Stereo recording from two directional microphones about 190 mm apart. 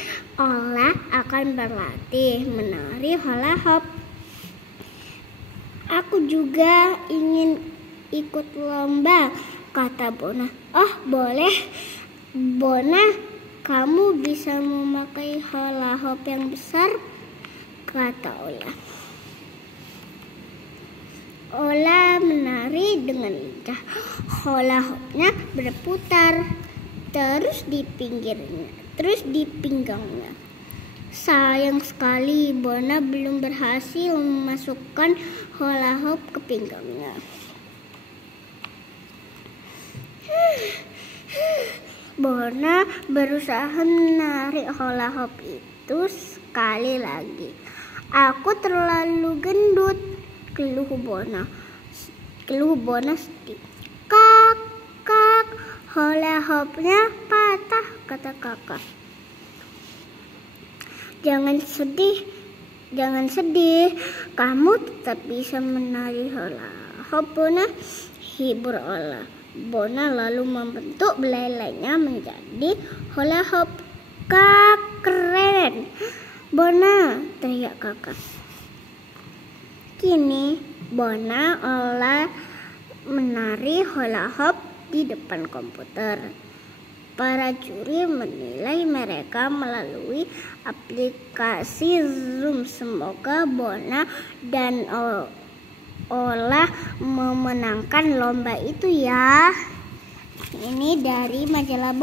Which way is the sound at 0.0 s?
45° left (ahead or behind).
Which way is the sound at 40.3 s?
50° left (ahead or behind).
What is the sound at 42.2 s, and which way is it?
A child's voice, 5° left (ahead or behind).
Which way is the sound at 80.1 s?
15° left (ahead or behind).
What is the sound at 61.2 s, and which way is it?
A woman's voice, 15° left (ahead or behind).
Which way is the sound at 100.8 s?
30° left (ahead or behind).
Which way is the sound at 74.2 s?
15° left (ahead or behind).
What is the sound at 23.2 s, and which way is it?
A woman's voice, 40° left (ahead or behind).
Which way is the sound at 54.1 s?
15° left (ahead or behind).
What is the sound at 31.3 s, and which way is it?
A woman's voice, 40° left (ahead or behind).